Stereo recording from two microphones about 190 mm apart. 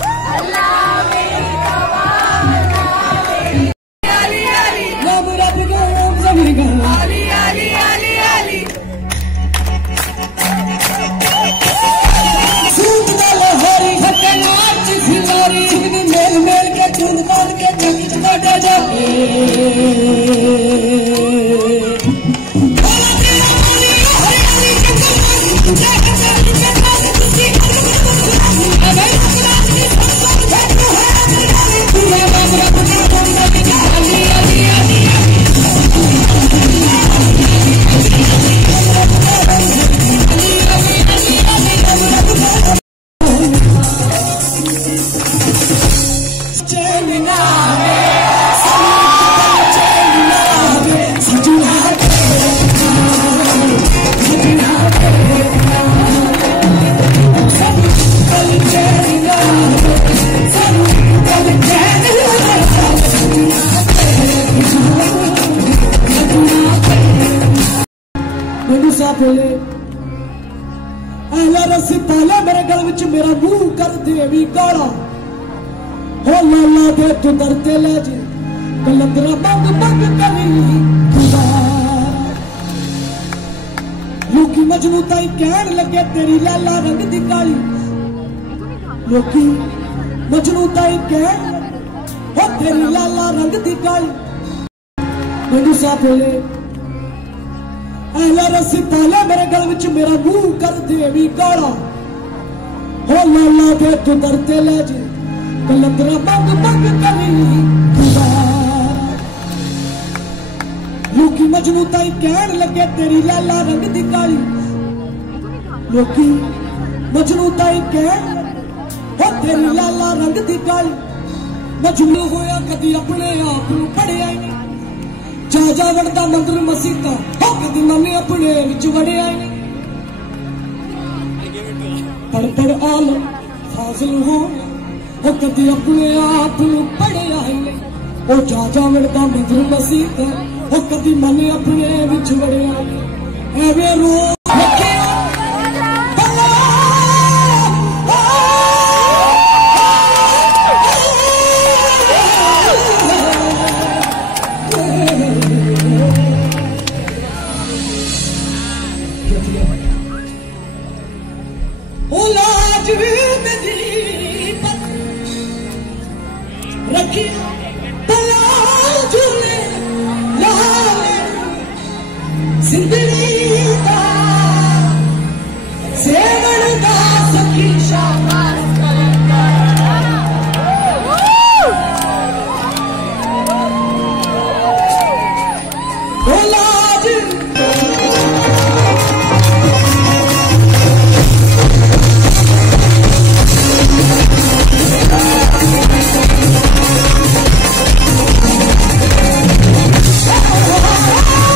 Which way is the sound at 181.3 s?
30° right (ahead or behind).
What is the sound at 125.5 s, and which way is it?
Music, 60° left (ahead or behind).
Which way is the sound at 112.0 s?
65° left (ahead or behind).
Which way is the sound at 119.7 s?
75° left (ahead or behind).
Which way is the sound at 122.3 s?
60° left (ahead or behind).